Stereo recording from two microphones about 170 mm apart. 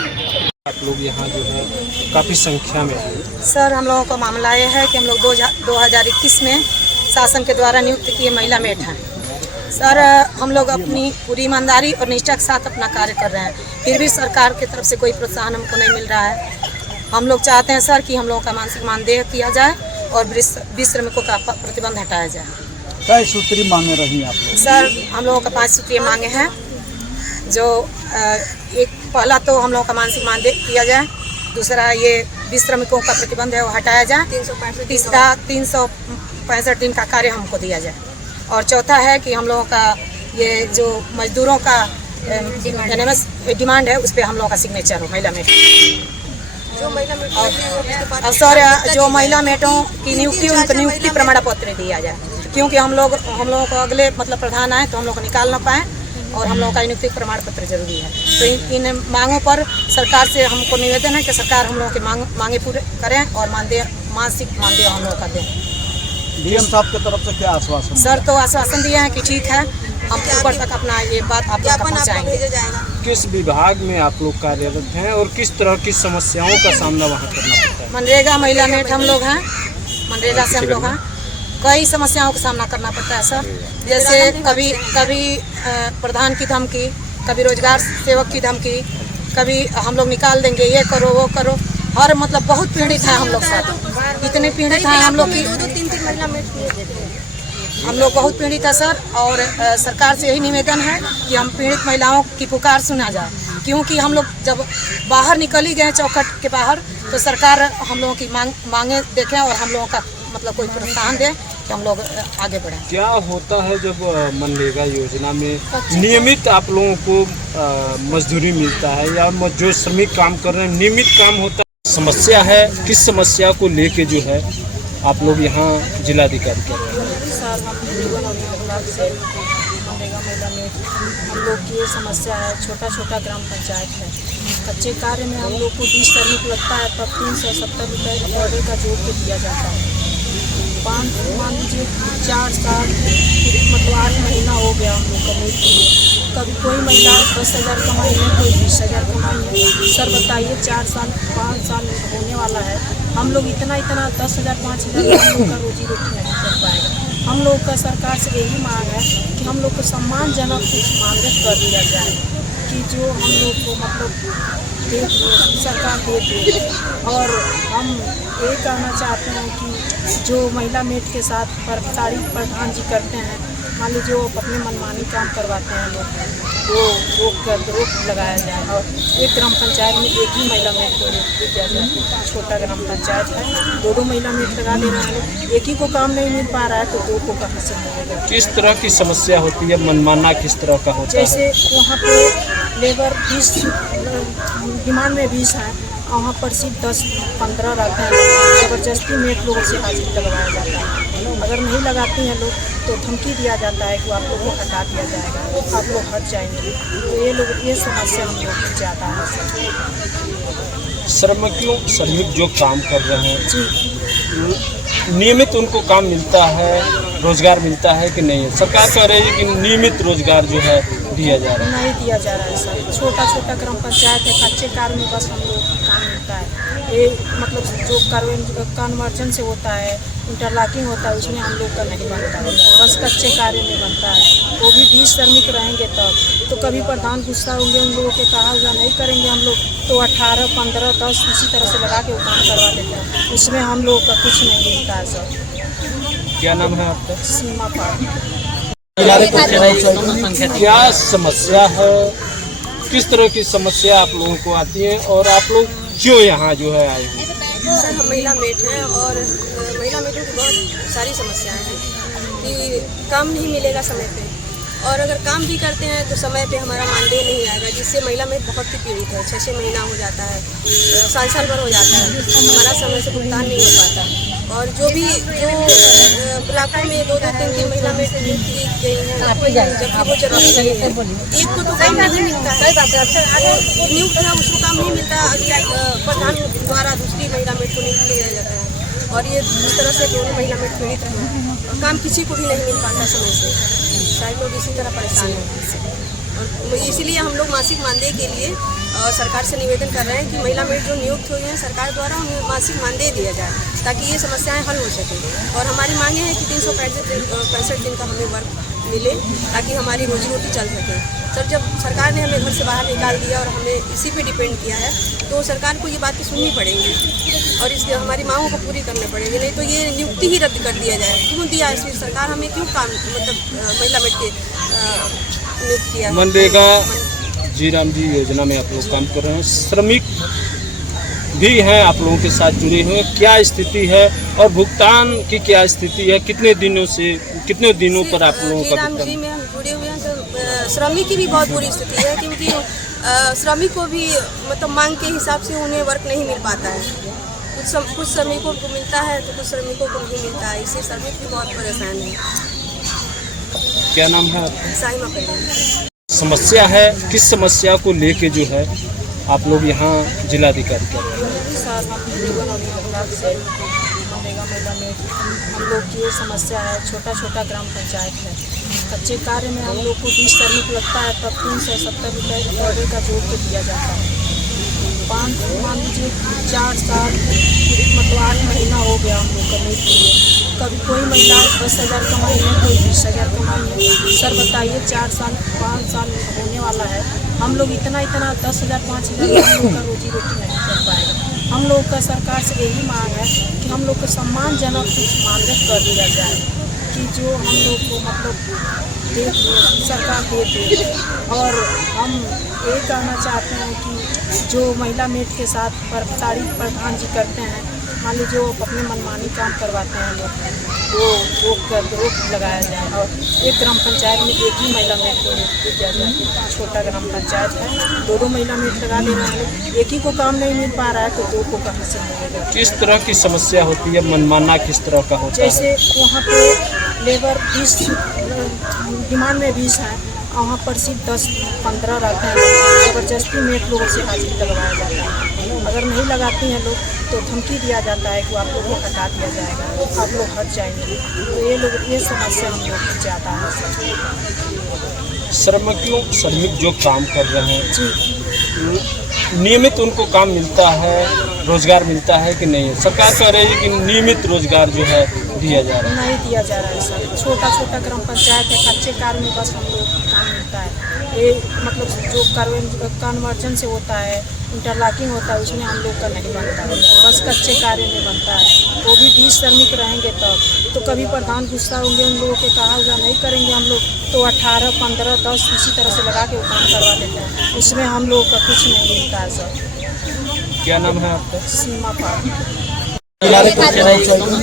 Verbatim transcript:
आप लोग यहाँ जो है काफ़ी संख्या में आए। सर हम लोगों का मामला यह है कि हम लोग दो दो हज़ार इक्कीस में शासन के द्वारा नियुक्त किए महिला मेट हैं। सर हम लोग अपनी पूरी ईमानदारी और निष्ठा के साथ अपना कार्य कर रहे हैं, फिर भी सरकार की तरफ से कोई प्रोत्साहन हमको नहीं मिल रहा है। हम लोग चाहते हैं सर कि हम लोगों का मानसिक मानदेय किया जाए और बीस श्रमिकों का प्रतिबंध हटाया जाए। कई सूत्री मांगे रही आप लोग? सर हम लोगों का पाँच सूत्रीय मांगे हैं, जो एक पहला तो हम लोगों का मानसिक मानदेय किया जाए, दूसरा ये बीस श्रमिकों का प्रतिबंध है वो हटाया जाए, तीसरा तीन सौ पैंसठ दिन का कार्य हमको दिया जाए, और चौथा है कि हम लोगों का ये जो मजदूरों का डिमांड है उस पर हम लोगों का सिग्नेचर हो महिला मेट। जो महिला मेट और सर जो महिला मेटों की नियुक्ति उनको नियुक्ति प्रमाण पत्र दिया जाए, क्योंकि हम लोग हम लोगों को अगले मतलब प्रधान आए तो हम लोग को निकाल ना पाएँ और हम लोगों का नियुक्ति प्रमाण पत्र जरूरी है। तो इन, इन मांगों पर सरकार से हमको निवेदन है कि सरकार हम लोगों की मांग मांगे पूरे करें और मानदेय मासिक मानदेय हम लोगों का दें। डीएम साहब की तरफ से क्या आश्वासन? सर तो आश्वासन दिए हैं कि ठीक है, हम ऊपर तक अपना ये बात आप लोग पहुँचाएंगे। किस विभाग में आप लोग कार्यरत हैं और किस तरह की समस्याओं का सामना वहाँ करना पड़ता है? मनरेगा महिला मेट हम लोग हैं, मनरेगा से हम लोग हैं, कई समस्याओं का सामना करना पड़ता है सर। जैसे कभी कभी प्रधान की धमकी, कभी रोजगार सेवक की धमकी, कभी हम लोग निकाल देंगे, ये करो वो करो, हर मतलब बहुत पीड़ित है हम लोग साथ, इतने पीड़ित हैं हम लोग की हम लोग बहुत पीड़ित है सर। और आ, सरकार से यही निवेदन है कि हम पीड़ित महिलाओं की पुकार सुना जाए, क्योंकि हम लोग जब बाहर निकल ही गए चौखट के बाहर तो सरकार हम लोगों की मांग मांगे देखें और हम लोगों का मतलब कोई प्रोत्साहन दे कि हम लोग आगे बढ़ें। क्या होता है जब मनरेगा योजना में नियमित आप लोगों को मजदूरी मिलता है या जो श्रमिक काम कर रहे हैं नियमित काम होता है, समस्या है, किस समस्या को लेके जो है आप लोग यहाँ जिलाधिकारी कर रहे हैं? सर हम मनरेगा महिला मेट हम लोग की ये समस्या है, छोटा छोटा ग्राम पंचायत है, कच्चे कार्य में हम लोग को बीस श्रमिक लगता है तब तीन सौ सत्तर रुपये ऑर्डर का जोड़ के दिया जाता है। पाँच मान लीजिए चार साल मतलब आठ महीना हो गया हम लोग का मेट के लिए, कभी कोई महिला दस हज़ार कमाई है, कोई बीस हज़ार कमाई है। सर बताइए चार साल पाँच साल होने वाला है, हम लोग इतना इतना दस हज़ार पाँच हज़ार हम लोग का रोजी रोटी नहीं कर पाएगा। हम लोग का सरकार से यही मांग है कि हम लोग को सम्मानजनक कुछ मांगत कर दिया जाए कि जो हम लोग को मतलब दे सरकार दे दे। और हम ये कहना चाहते हैं कि जो महिला मेट के साथ प्रभारी प्रधान जी करते हैं, मान लीजिए वो अपने मनमानी काम करवाते हैं लोग, वो रोक कर रोक लगाया जाए और एक ग्राम पंचायत में एक ही महिला मेट को नियुक्त किया जाए। छोटा ग्राम पंचायत है, दो दो महिला मेट लगा दे रहे हैं, एक ही को काम नहीं मिल पा रहा है तो दो को कहाँ से मिलेगा? किस तरह की समस्या होती है, मनमाना किस तरह का होता है? जैसे वहाँ पे लेबर बीस डिमांड में बीस है, वहाँ पर सिर्फ दस पंद्रह रहते हैं, ज़बरदस्ती मेट लोगों से हाजिरी लगवाया जाता है। अगर नहीं लगाती हैं लोग तो धमकी दिया जाता है कि आप लोग को हटा दिया जाएगा, आप लोग हट जाएंगे। तो ये लोग ये समस्या हम लोग की ज़्यादा है। श्रमिकों श्रमिक जो काम कर रहे हैं जी, नियमित उनको काम मिलता है, रोजगार मिलता है कि नहीं? सरकार कह रही है कि नियमित रोजगार जो है दिया जा रहा है। नहीं दिया जा रहा है सर, छोटा छोटा ग्राम पंचायत है, कच्चे कार्य में बस हम लोग काम मिलता है। ये मतलब जो कन्वर्जन से होता है, इंटरलॉकिंग होता है, उसमें हम लोग का नहीं बनता है, बस कच्चे कार्य में बनता है। वो भी बीस श्रमिक रहेंगे तब तो कभी प्रधान गुस्सा होंगे, उन लोगों के कहा हुआ नहीं करेंगे हम लोग तो अठारह पंद्रह दस इसी तरह से लगा के वो काम करवा देते हैं, उसमें हम लोग का कुछ नहीं मिलता है सर। क्या नाम है आपका? सीमा पाल। क्या समस्या है, किस तरह की समस्या आप लोगों को आती है और आप लोग क्यों यहाँ जो है आए हैं? सर हम महिला मेट हैं और महिला मेटों की बहुत सारी समस्याएं हैं। कि काम नहीं मिलेगा समय पे, और अगर काम भी करते हैं तो समय पे हमारा मानदेय नहीं आएगा, जिससे महिला में बहुत ही पीड़ित है। छः छः महीना हो जाता है, साल साल भर हो जाता है, हमारा समय से भुगतान नहीं हो पाता। और जो भी जो ब्लॉकों में दो दो तीन तीन महीना में नियुक्त की गई है, जबकि वो जरूरी नहीं है, एक को तो काम नहीं मिलता है, नियुक्त है उसको काम नहीं मिलता, प्रधान द्वारा दूसरी महिला मेट को नियुक्त किया जाता है। और ये इस तरह से दोनों महिला मेट पीड़ित हैं और काम किसी को भी नहीं मिल पाता समय से। सारे लोग इसी तरह परेशान हैं, और इसीलिए हम लोग मासिक मानदेय के लिए और सरकार से निवेदन कर रहे हैं कि महिला मेट जो नियुक्त हुई हैं सरकार द्वारा उन्हें मासिक मानदेय दिया जाए, ताकि ये समस्याएं हल हो सकें। और हमारी मांगे हैं कि तीन सौ पैंसठ पैंसठ दिन का हमें वर्क मिले, ताकि हमारी रोजी रोटी चल सके। सर, जब सरकार ने हमें घर से बाहर निकाल दिया और हमें इसी पे डिपेंड किया है, तो सरकार को ये बातें सुननी पड़ेंगी और इसके हमारी मांगों को पूरी करने पड़ेंगे। नहीं तो ये नियुक्ति ही रद्द कर दिया जाए। क्यों दिया है फिर सरकार हमें, क्यों काम मतलब महिला मेट के नियुक्त किया? मनरेगा जी राम जी योजना में आप लोग काम कर रहे हैं, श्रमिक भी हैं आप लोगों के साथ जुड़े हुए, क्या स्थिति है और भुगतान की क्या स्थिति है? कितने दिनों से कितने दिनों पर आप लोगों का भुगतान? जी में हम जुड़े हुए हैं सर। श्रमिक की भी बहुत बुरी स्थिति है, क्योंकि श्रमिक को भी मतलब मांग के हिसाब से उन्हें वर्क नहीं मिल पाता है। कुछ सम, कुछ श्रमिकों को मिलता है तो कुछ श्रमिकों को नहीं मिलता है, इससे श्रमिक भी बहुत परेशान है। क्या नाम है आपका? साहिमा पटेल। समस्या है, किस समस्या को लेके जो है आप लोग यहाँ जिलाधिकारी कर रहे हैं? सर, हम से मनरेगा महिला में हम लोग की ये समस्या है, छोटा छोटा ग्राम पंचायत है, कच्चे कार्य में हम लोग को बीस श्रमिक लगता है तब तीन सौ सत्तर रुपये रुपये का जोड़ के दिया जाता है। पाँच मान लीजिए चार साल मतलब आठ महीना हो गया हम लोग करने के लिए। कभी कोई महिला दस हज़ार कमाई है, कोई बीस हज़ार कमाई है। सर बताइए, चार साल पाँच साल होने वाला है, हम लोग इतना इतना दस हज़ार पाँच हज़ार हम लोग का रोजी रोटी नहीं कर पाएगा। हम लोग का सरकार से यही मांग है कि हम लोग को सम्मानजनक कुछ मानदेय कर दिया जाए, कि जो हम लोग को मतलब दे सरकार दे दे। और हम ये कहना चाहते हैं कि जो महिला मेट के साथ प्रताड़ित प्रधान जी करते हैं, मान लीजिए जो अपने मनमानी काम करवाते हैं लोग, वो रोक कर रोक लगाया जाए और एक ग्राम पंचायत में एक ही महिला मेट को नियुक्त किया जाए। छोटा ग्राम पंचायत है, दो दो महिला मेट लगा दे रहे हैं, एक ही को काम नहीं मिल पा रहा है तो दो को कहाँ से मिलेगा? किस तरह की समस्या होती है, मनमाना किस तरह का होता है? जैसे वहाँ पे लेबर बीस डिमांड में बीस है, वहाँ पर सिर्फ दस पंद्रह रहते हैं। ज़बरदस्ती मेट लोगों से हाजिरी लगवाया जाता है, अगर नहीं लगाती हैं लोग तो धमकी दिया जाता है कि आप लोगों को हटा दिया जाएगा, आप लोग हट जाएंगे। तो ये लोग ये समस्या हम लोग की ज़्यादा है। श्रमिकों श्रमिक जो काम कर रहे हैं जी, नियमित उनको काम मिलता है, रोजगार मिलता है कि नहीं? सरकार कह रही है कि नियमित रोजगार जो है दिया जा रहा है। नहीं दिया जा रहा है सर, छोटा छोटा ग्राम पंचायत है, कच्चे कार्य में बस हम लोग काम मिलता है। ये मतलब जो कन्वर्जन से होता है, इंटरलॉकिंग होता है, उसमें हम लोग का नहीं बनता है, बस कच्चे कार्य में बनता है। वो भी बीस श्रमिक रहेंगे तब तो कभी प्रधान गुस्सा होंगे, उन लोगों के कहा हुआ नहीं करेंगे हम लोग, तो अठारह पंद्रह दस इसी तरह से लगा के वो काम करवा देते हैं, उसमें हम लोग का कुछ नहीं मिलता है सर। क्या नाम है आपका? सीमा पाल।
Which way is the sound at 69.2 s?
Centre (ahead or behind).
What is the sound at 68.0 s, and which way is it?
Speech, centre (ahead or behind).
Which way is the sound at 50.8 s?
15° right (ahead or behind).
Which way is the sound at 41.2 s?
Centre (ahead or behind).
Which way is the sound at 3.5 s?
Centre (ahead or behind).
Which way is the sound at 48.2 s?
Centre (ahead or behind).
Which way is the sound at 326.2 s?
45° right (ahead or behind).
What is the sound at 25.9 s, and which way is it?
Speech, centre (ahead or behind).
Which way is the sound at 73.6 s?
45° right (ahead or behind).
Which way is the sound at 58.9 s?
Centre (ahead or behind).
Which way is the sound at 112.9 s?
45° right (ahead or behind).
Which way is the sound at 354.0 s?
45° right (ahead or behind).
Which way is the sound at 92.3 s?
5° left (ahead or behind).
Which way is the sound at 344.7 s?
Centre (ahead or behind).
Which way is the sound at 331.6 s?
40° right (ahead or behind).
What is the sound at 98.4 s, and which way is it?
Speech, centre (ahead or behind).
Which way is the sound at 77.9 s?
Centre (ahead or behind).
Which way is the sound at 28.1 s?
Centre (ahead or behind).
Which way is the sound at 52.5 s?
Centre (ahead or behind).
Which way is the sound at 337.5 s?
40° right (ahead or behind).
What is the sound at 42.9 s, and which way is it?
Speech, centre (ahead or behind).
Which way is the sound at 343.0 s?
Centre (ahead or behind).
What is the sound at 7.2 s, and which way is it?
Speech, centre (ahead or behind).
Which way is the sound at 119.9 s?
55° right (ahead or behind).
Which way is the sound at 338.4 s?
Centre (ahead or behind).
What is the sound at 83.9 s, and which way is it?
Speech, centre (ahead or behind).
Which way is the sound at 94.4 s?
5° left (ahead or behind).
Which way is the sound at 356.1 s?
50° right (ahead or behind).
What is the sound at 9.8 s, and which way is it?
Speech, centre (ahead or behind).